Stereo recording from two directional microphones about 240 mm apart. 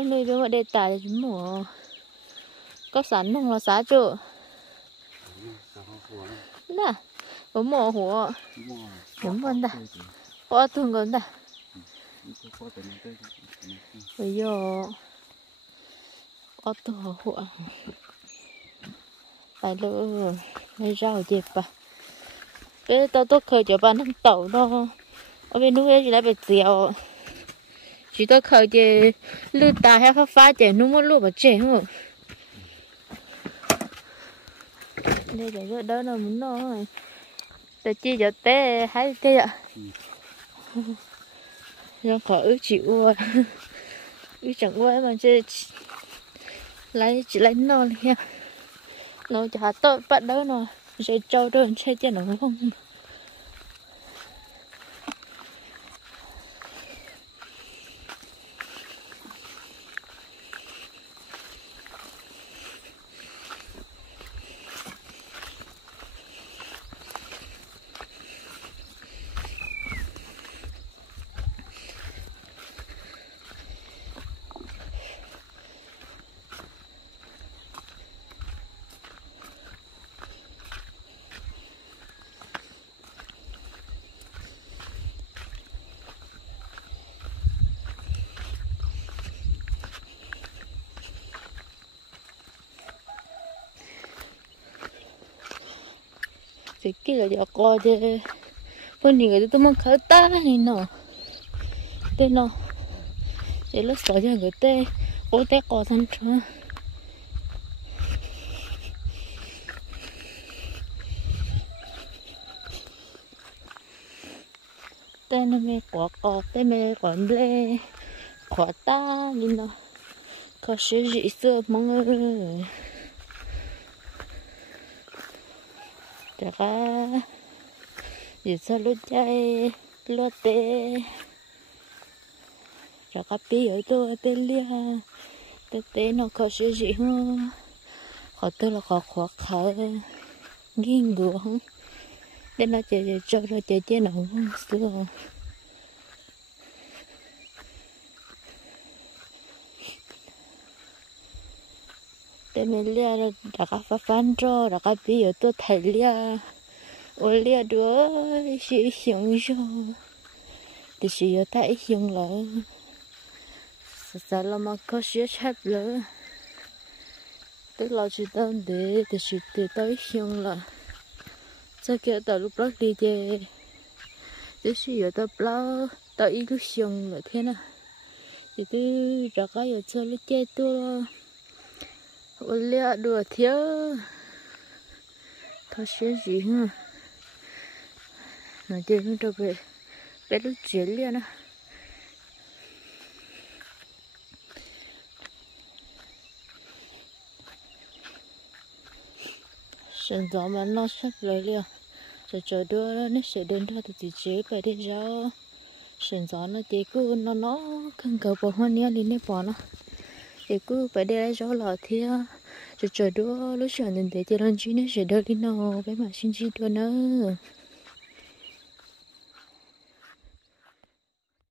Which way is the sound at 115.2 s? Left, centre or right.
Right.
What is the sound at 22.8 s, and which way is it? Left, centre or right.
Speech, right.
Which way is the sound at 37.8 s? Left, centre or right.
Centre.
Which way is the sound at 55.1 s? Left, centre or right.
Centre.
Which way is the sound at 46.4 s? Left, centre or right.
Right.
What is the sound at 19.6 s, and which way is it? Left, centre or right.
Speech, centre.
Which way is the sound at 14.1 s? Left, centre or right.
Centre.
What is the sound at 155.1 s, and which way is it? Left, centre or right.
Speech, right.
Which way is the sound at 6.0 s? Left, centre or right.
Centre.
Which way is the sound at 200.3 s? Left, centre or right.
Right.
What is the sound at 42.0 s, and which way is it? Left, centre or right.
Speech, right.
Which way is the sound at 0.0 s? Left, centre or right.
Right.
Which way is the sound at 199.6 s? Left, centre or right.
Right.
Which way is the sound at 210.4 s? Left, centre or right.
Centre.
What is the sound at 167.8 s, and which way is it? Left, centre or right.
Speech, centre.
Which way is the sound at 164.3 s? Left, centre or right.
Centre.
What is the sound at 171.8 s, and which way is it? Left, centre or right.
Speech, centre.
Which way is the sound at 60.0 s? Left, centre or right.
Centre.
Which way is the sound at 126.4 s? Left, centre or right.
Right.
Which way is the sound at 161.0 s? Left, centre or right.
Right.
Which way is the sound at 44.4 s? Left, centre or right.
Right.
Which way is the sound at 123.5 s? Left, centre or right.
Right.